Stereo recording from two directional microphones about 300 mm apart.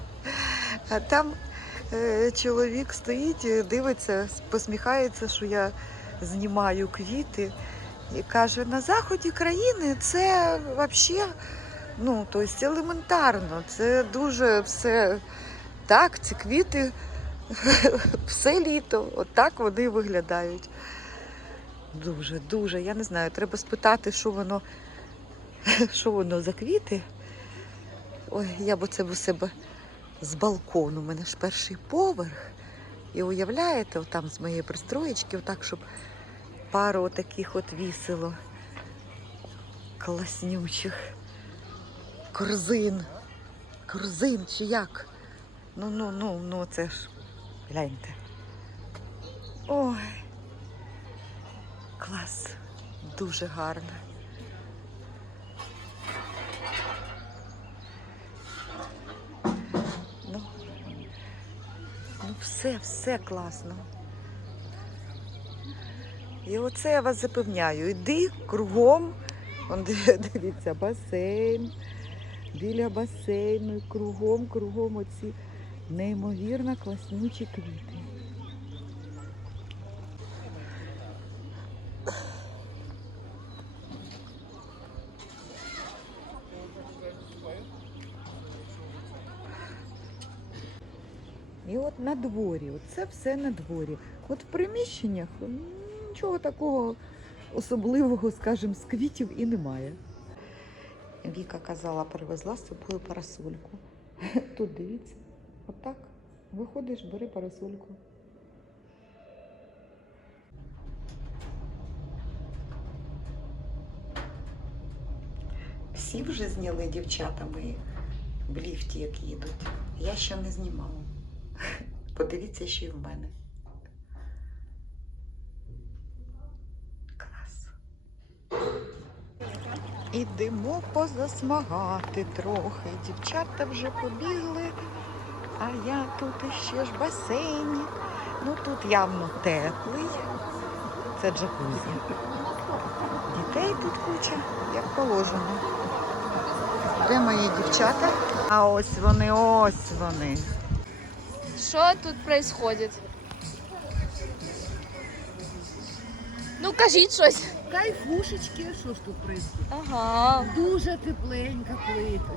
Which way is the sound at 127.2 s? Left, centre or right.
Centre.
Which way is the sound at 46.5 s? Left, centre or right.
Centre.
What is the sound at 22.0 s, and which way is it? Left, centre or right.
Speech, centre.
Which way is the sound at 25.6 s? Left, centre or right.
Centre.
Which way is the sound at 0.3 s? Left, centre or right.
Centre.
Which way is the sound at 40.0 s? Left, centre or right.
Centre.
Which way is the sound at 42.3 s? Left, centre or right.
Centre.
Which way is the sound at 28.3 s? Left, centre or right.
Centre.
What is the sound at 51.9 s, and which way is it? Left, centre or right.
A woman's voice, centre.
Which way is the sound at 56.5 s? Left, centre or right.
Right.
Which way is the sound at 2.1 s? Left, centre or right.
Centre.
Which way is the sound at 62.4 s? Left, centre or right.
Centre.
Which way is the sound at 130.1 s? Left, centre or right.
Centre.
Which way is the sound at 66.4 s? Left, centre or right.
Centre.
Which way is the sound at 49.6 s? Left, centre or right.
Centre.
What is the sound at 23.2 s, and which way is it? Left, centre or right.
Speech, centre.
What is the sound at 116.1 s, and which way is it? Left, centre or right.
Speech, centre.